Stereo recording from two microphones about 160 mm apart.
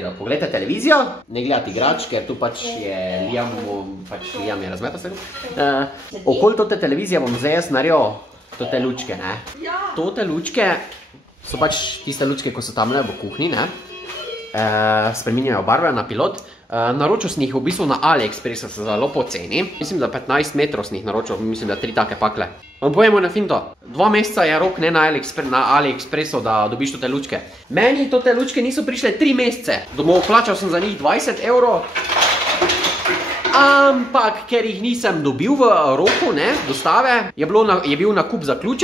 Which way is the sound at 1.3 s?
40° left (ahead or behind).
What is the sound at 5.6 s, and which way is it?
Speech, 10° left (ahead or behind).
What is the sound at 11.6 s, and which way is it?
Speech, 25° left (ahead or behind).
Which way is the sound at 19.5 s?
Centre (ahead or behind).